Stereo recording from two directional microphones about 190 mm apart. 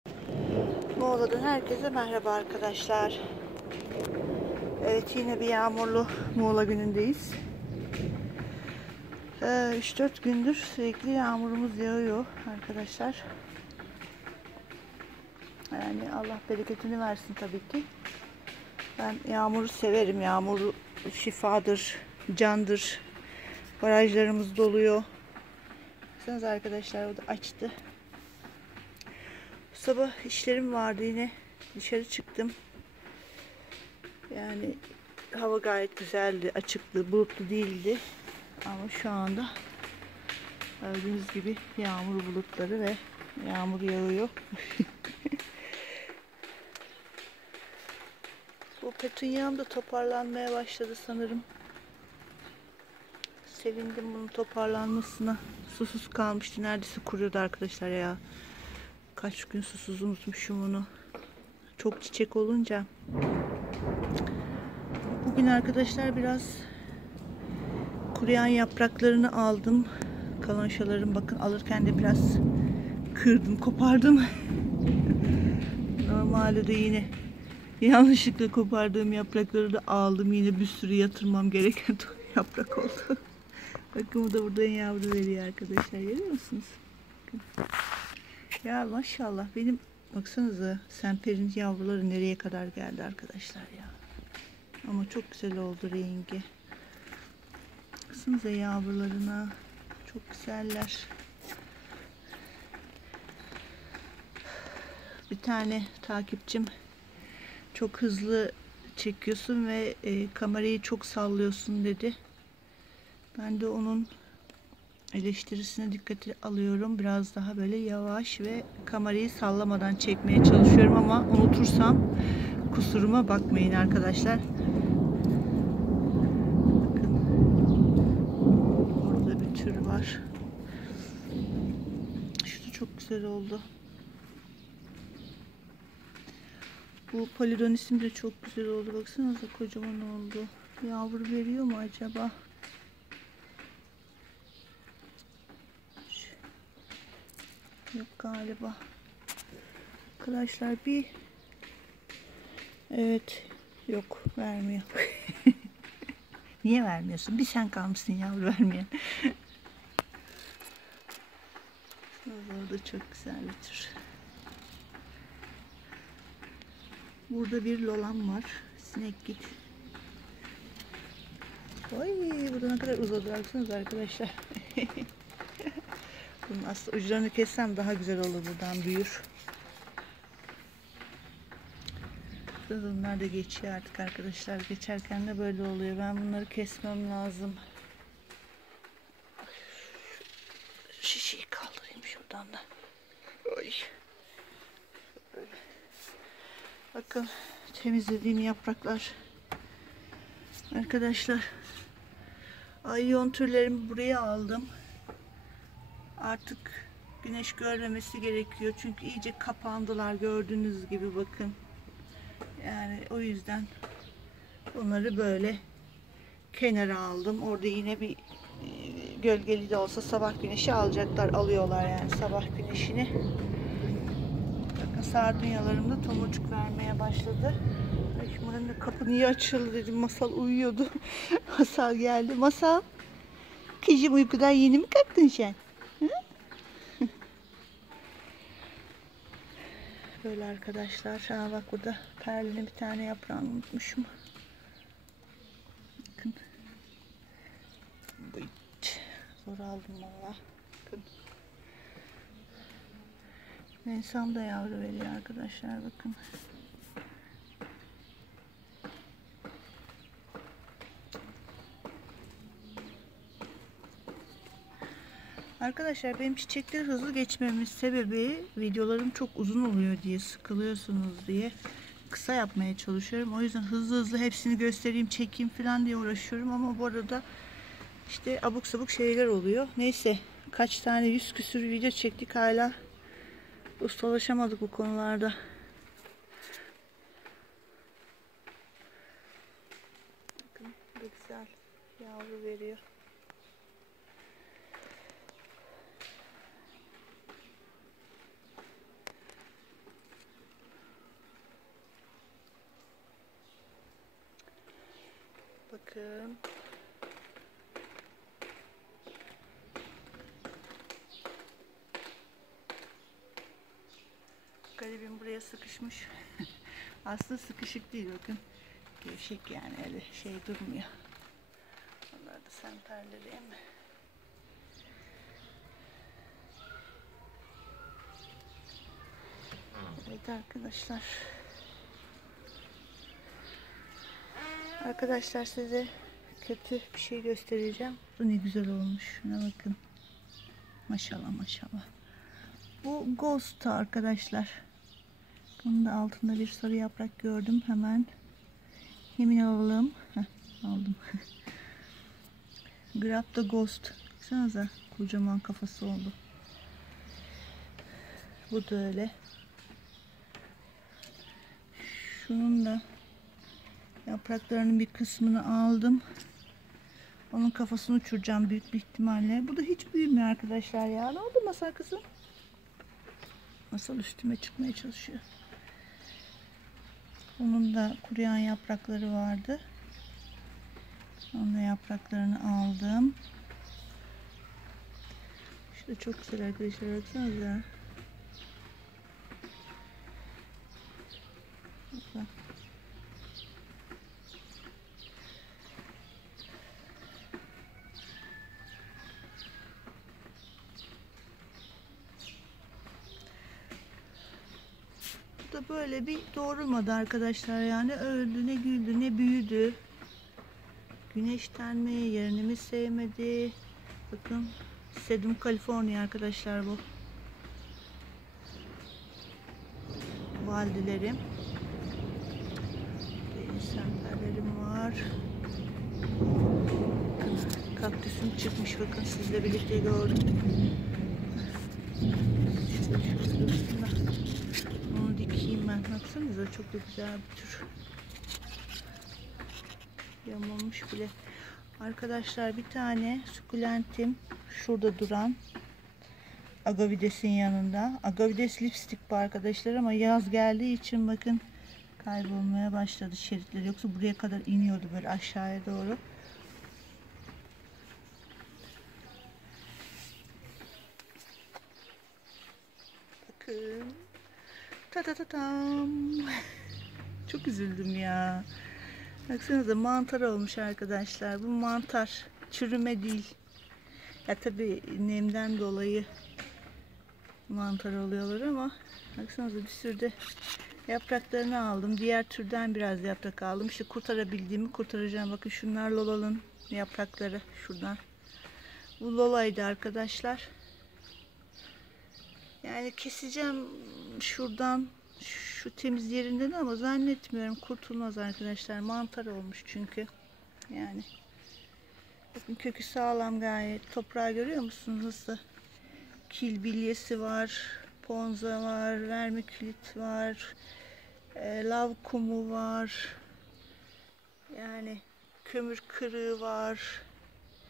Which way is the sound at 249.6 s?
Centre (ahead or behind).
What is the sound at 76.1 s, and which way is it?
Speech, 10° right (ahead or behind).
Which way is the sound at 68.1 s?
Centre (ahead or behind).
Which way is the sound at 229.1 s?
10° left (ahead or behind).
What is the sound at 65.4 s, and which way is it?
Speech, 5° left (ahead or behind).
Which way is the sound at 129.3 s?
5° left (ahead or behind).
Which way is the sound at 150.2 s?
15° left (ahead or behind).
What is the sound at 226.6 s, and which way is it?
Speech, 20° right (ahead or behind).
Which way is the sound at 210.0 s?
5° right (ahead or behind).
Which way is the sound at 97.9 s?
Centre (ahead or behind).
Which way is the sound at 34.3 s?
25° left (ahead or behind).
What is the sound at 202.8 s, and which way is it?
Speech, centre (ahead or behind).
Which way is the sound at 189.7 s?
Centre (ahead or behind).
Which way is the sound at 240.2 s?
5° right (ahead or behind).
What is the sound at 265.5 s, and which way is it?
Speech, 5° left (ahead or behind).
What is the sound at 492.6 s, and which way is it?
Speech, centre (ahead or behind).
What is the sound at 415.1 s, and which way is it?
Speech, centre (ahead or behind).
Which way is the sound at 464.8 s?
Centre (ahead or behind).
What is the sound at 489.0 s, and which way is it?
Speech, 5° left (ahead or behind).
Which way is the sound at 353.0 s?
5° left (ahead or behind).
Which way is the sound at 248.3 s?
5° right (ahead or behind).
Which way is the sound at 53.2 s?
Centre (ahead or behind).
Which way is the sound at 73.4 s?
Centre (ahead or behind).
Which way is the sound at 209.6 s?
20° right (ahead or behind).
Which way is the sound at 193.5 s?
Centre (ahead or behind).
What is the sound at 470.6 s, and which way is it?
Speech, centre (ahead or behind).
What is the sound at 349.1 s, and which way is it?
Speech, 10° right (ahead or behind).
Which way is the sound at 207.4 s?
Centre (ahead or behind).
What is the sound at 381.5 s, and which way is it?
Speech, 5° left (ahead or behind).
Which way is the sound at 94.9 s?
Centre (ahead or behind).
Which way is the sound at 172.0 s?
20° left (ahead or behind).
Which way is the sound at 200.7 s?
Centre (ahead or behind).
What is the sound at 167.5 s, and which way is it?
Speech, 5° right (ahead or behind).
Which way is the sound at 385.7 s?
Centre (ahead or behind).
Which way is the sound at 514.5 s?
10° right (ahead or behind).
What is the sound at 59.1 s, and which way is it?
Speech, centre (ahead or behind).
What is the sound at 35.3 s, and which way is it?
Speech, 10° left (ahead or behind).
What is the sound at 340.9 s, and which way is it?
Speech, centre (ahead or behind).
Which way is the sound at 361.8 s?
5° left (ahead or behind).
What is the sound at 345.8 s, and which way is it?
Speech, 10° right (ahead or behind).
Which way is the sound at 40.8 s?
5° left (ahead or behind).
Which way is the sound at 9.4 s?
Centre (ahead or behind).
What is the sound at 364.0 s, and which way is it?
Speech, 15° left (ahead or behind).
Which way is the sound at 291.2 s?
15° right (ahead or behind).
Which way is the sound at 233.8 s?
Centre (ahead or behind).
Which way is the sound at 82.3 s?
15° right (ahead or behind).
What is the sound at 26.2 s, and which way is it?
Speech, centre (ahead or behind).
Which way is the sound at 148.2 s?
10° right (ahead or behind).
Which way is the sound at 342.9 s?
15° right (ahead or behind).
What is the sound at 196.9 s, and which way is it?
Speech, centre (ahead or behind).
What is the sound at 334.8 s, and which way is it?
Speech, 15° left (ahead or behind).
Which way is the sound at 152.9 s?
25° left (ahead or behind).